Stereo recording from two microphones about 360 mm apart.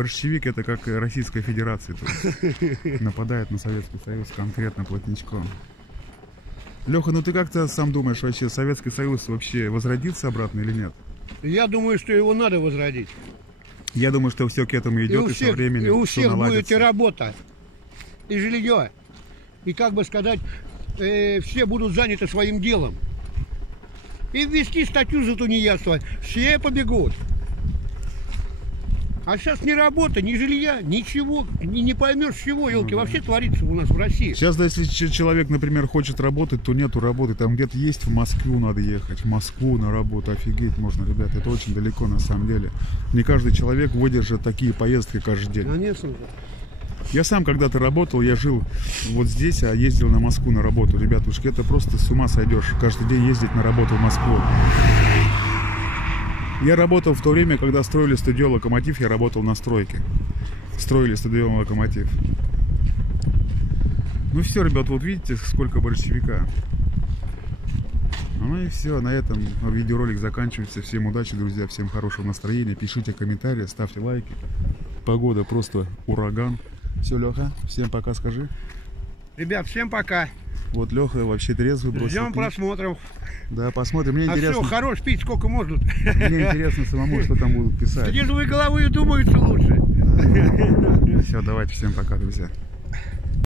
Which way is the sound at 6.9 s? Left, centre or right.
Centre.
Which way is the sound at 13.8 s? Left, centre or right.
Centre.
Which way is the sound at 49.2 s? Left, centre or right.
Centre.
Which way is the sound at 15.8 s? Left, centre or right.
Right.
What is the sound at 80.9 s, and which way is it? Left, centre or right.
Speech, right.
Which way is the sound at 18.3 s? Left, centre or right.
Right.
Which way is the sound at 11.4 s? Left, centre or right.
Right.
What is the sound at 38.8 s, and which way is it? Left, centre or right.
Speech, left.